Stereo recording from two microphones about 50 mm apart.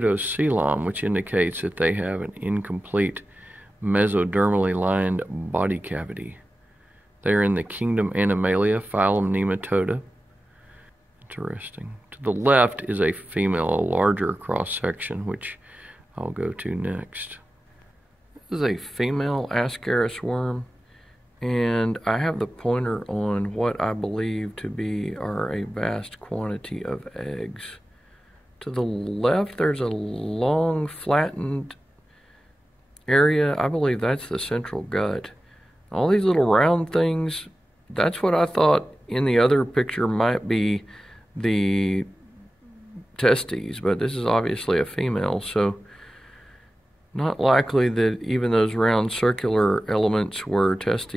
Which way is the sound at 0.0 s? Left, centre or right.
Right.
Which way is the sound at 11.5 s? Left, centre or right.
Right.